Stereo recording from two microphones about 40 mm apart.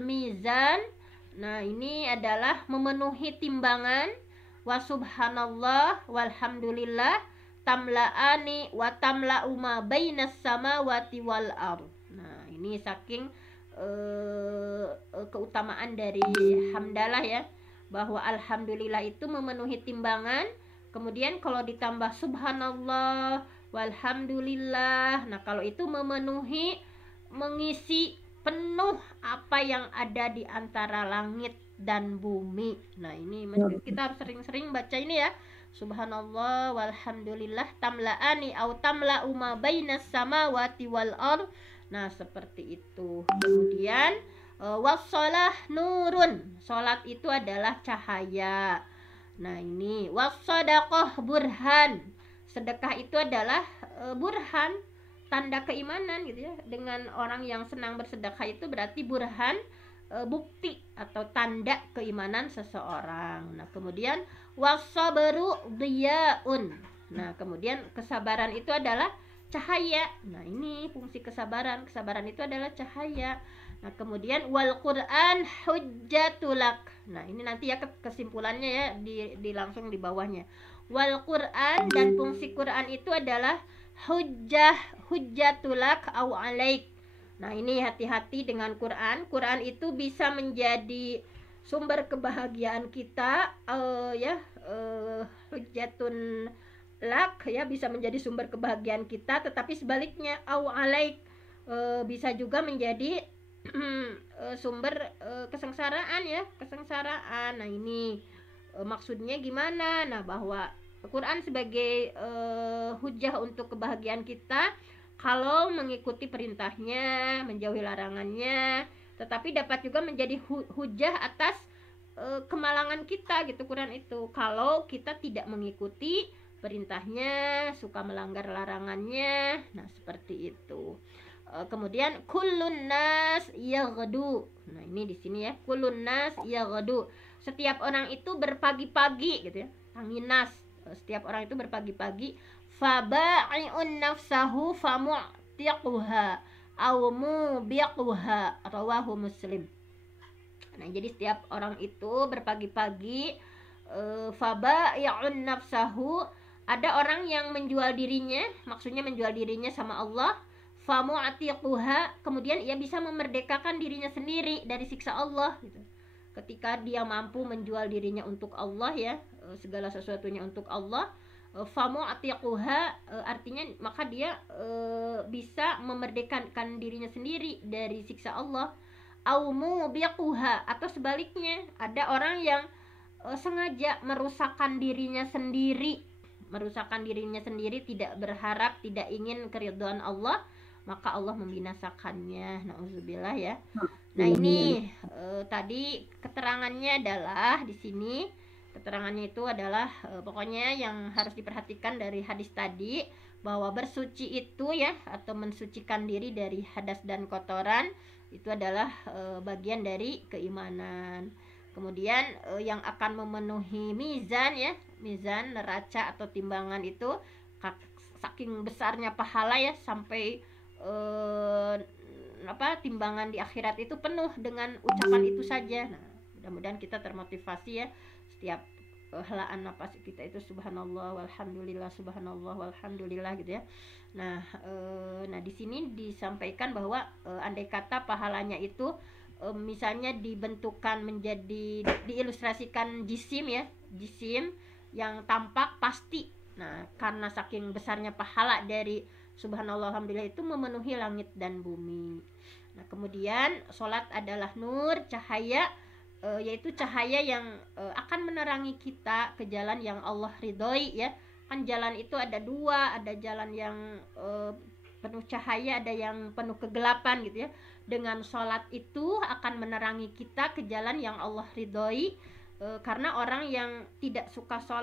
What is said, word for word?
Mizan. Nah, ini adalah memenuhi timbangan. Wa subhanallah walhamdulillah tamla'ani wa tamla'u ma bainas samawati wal ardh. Nah, ini saking uh, keutamaan dari hamdalah ya, bahwa alhamdulillah itu memenuhi timbangan. Kemudian kalau ditambah subhanallah walhamdulillah, nah kalau itu memenuhi, mengisi penuh apa yang ada di antara langit dan bumi. Nah, ini kita harus sering-sering baca ini ya. Subhanallah walhamdulillah tamla'ani au tamla'u ma bainas samawati wal ardh. Nah, seperti itu. Kemudian wassalah nurun. Salat itu adalah cahaya. Nah, ini wassadaqah burhan. Sedekah itu adalah e, burhan, tanda keimanan gitu ya. Dengan orang yang senang bersedekah itu berarti burhan, e, bukti atau tanda keimanan seseorang. Nah, kemudian wasabru diyaun. Nah, kemudian kesabaran itu adalah cahaya. Nah, ini fungsi kesabaran. Kesabaran itu adalah cahaya. Nah, kemudian wal Qur'an hujjatulak. Nah, ini nanti ya kesimpulannya ya di, di langsung di bawahnya. Wal Qur'an, dan fungsi Quran itu adalah hujjah, hujjatulak au alaik. Nah, ini hati-hati dengan Quran. Quran itu bisa menjadi sumber kebahagiaan kita, uh, ya uh, hujjatun lak ya, bisa menjadi sumber kebahagiaan kita, tetapi sebaliknya au alaik, uh, bisa juga menjadi uh, sumber uh, kesengsaraan ya, kesengsaraan. Nah, ini uh, maksudnya gimana? Nah, bahwa Quran sebagai uh, hujah untuk kebahagiaan kita kalau mengikuti perintahnya, menjauhi larangannya, tetapi dapat juga menjadi hu hujah atas uh, kemalangan kita gitu Quran itu kalau kita tidak mengikuti perintahnya, suka melanggar larangannya. Nah, seperti itu. Uh, kemudian kullun nas yaghdu. Nah, ini di sini ya, kullun nas yaghdu. Setiap orang itu berpagi-pagi gitu ya. Tanginas. Setiap orang itu berpagi-pagi. Faba'i'un nafsahu famu'tiquha aw mubiquha, rawahu Muslim. Nah, jadi setiap orang itu berpagi-pagi, uh, faba'i'un nafsahu, ada orang yang menjual dirinya, maksudnya menjual dirinya sama Allah, famu'tiquha, kemudian ia bisa memerdekakan dirinya sendiri dari siksa Allah gitu. Ketika dia mampu menjual dirinya untuk Allah ya, segala sesuatunya untuk Allah, famu'tiquha, artinya maka dia e, bisa memerdekakan dirinya sendiri dari siksa Allah. Au mubiquha, atau sebaliknya, ada orang yang e, sengaja merusakkan dirinya sendiri, merusakkan dirinya sendiri, tidak berharap, tidak ingin keridhaan Allah, maka Allah membinasakannya. Nauzubillah ya. Nah, ini e, tadi keterangannya adalah di sini, keterangannya itu adalah e, pokoknya yang harus diperhatikan dari hadis tadi, bahwa bersuci itu ya, atau mensucikan diri dari hadas dan kotoran, itu adalah e, bagian dari keimanan. Kemudian e, yang akan memenuhi mizan ya, mizan neraca atau timbangan itu, saking besarnya pahala ya, sampai e, apa timbangan di akhirat itu penuh dengan ucapan itu saja. Nah, mudah-mudahan kita termotivasi ya, setiap uh, helaan napas kita itu subhanallah walhamdulillah, subhanallah walhamdulillah gitu ya. Nah, uh, nah di sini disampaikan bahwa uh, andai kata pahalanya itu uh, misalnya dibentukkan menjadi, diilustrasikan jisim ya, jisim yang tampak pasti. Nah, karena saking besarnya pahala dari subhanallah alhamdulillah itu memenuhi langit dan bumi. Nah, kemudian sholat adalah nur, cahaya, e, yaitu cahaya yang e, akan menerangi kita ke jalan yang Allah ridhoi ya. Kan jalan itu ada dua, ada jalan yang e, penuh cahaya, ada yang penuh kegelapan gitu ya. Dengan sholat itu akan menerangi kita ke jalan yang Allah ridhoi, e, karena orang yang tidak suka sholat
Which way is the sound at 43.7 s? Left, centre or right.
Left.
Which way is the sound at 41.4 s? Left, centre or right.
Centre.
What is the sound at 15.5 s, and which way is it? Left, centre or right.
A woman's voice, left.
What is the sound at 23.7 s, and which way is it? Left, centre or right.
Speech, left.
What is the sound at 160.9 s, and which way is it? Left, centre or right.
A woman's voice, centre.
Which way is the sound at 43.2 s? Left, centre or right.
Centre.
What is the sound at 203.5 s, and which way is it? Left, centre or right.
A woman's voice, centre.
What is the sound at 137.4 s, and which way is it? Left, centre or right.
A woman's voice, left.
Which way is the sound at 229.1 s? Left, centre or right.
Centre.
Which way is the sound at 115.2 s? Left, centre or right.
Left.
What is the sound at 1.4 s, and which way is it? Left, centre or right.
A woman's voice, left.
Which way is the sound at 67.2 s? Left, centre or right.
Centre.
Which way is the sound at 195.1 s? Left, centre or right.
Centre.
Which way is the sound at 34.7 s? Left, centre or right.
Centre.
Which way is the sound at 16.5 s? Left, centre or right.
Centre.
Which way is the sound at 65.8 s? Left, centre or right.
Left.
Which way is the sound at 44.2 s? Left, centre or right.
Centre.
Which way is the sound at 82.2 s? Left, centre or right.
Left.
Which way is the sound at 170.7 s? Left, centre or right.
Centre.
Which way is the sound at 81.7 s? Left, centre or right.
Centre.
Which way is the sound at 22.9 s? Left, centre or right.
Left.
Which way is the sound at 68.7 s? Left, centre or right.
Left.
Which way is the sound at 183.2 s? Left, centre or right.
Centre.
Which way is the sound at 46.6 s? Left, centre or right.
Centre.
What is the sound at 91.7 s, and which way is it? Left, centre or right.
A woman's voice, centre.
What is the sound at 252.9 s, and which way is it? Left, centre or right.
A woman's voice, centre.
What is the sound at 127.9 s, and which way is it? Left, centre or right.
A woman's voice, centre.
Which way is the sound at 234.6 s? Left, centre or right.
Centre.